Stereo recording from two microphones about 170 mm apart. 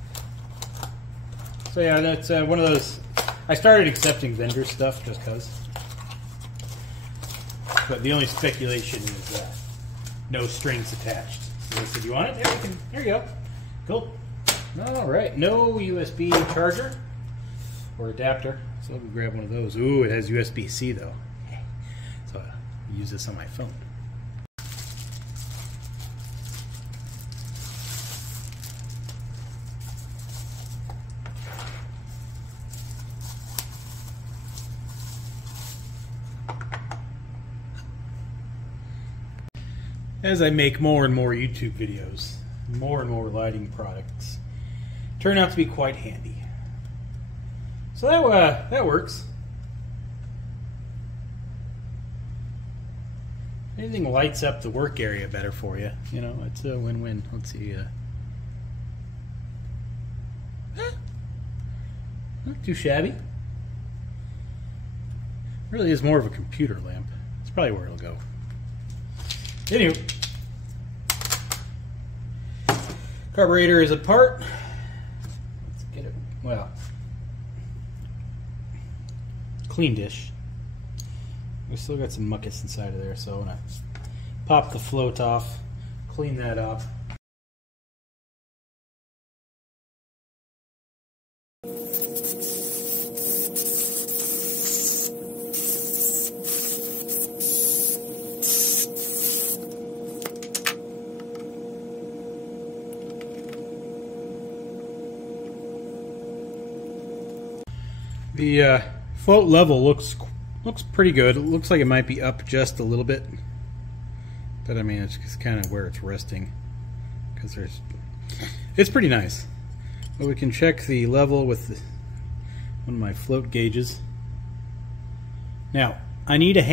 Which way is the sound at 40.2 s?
75° left (ahead or behind).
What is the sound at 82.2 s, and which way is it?
Speech, 65° left (ahead or behind).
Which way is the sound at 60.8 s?
80° left.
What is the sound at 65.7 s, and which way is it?
Speech, 90° left.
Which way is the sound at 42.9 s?
45° left (ahead or behind).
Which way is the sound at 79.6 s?
60° left (ahead or behind).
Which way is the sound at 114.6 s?
70° left (ahead or behind).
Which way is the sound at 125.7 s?
45° left (ahead or behind).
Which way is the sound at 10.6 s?
45° left (ahead or behind).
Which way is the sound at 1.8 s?
55° left (ahead or behind).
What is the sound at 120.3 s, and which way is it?
Speech, 85° left.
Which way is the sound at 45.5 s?
50° left (ahead or behind).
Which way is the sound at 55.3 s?
90° left.